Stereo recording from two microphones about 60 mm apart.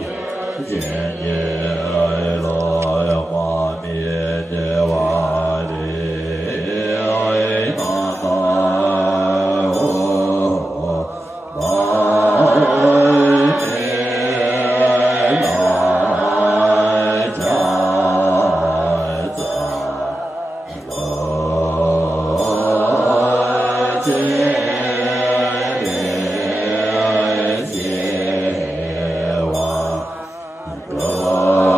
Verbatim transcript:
见见爱乐画面的瓦的爱那达哦来来在在来见。 Oh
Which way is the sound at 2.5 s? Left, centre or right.
Right.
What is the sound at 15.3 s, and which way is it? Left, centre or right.
Mantra, centre.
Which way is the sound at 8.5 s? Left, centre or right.
Centre.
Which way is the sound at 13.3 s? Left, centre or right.
Centre.